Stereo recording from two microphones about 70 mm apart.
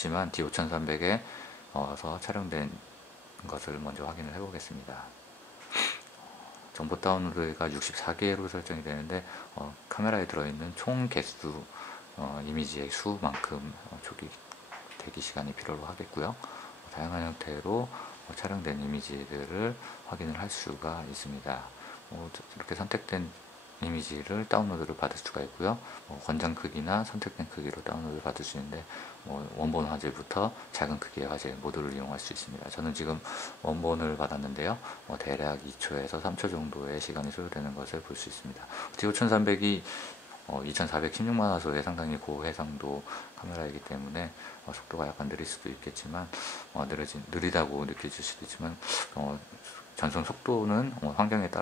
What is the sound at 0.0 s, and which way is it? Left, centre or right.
Speech, left.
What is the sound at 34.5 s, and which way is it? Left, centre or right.
Speech, left.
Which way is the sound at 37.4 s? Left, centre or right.
Left.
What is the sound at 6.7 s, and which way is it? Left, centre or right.
Speech, left.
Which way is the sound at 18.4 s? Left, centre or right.
Left.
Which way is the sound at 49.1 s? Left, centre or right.
Left.